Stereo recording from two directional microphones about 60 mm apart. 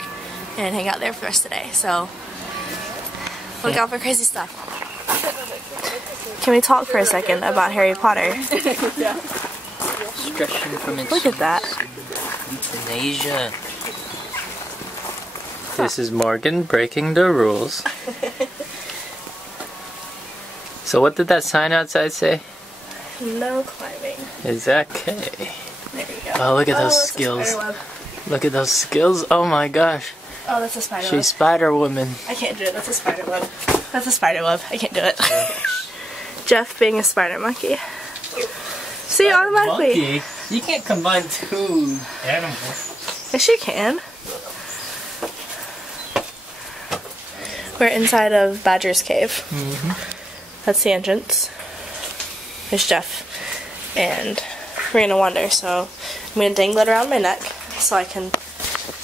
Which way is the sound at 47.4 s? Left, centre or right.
Centre.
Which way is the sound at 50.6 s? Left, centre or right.
Centre.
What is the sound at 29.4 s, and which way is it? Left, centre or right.
Speech, centre.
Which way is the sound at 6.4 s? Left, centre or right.
Centre.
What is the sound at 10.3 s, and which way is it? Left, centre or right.
A woman's voice, centre.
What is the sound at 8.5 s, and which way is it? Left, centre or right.
Speech, right.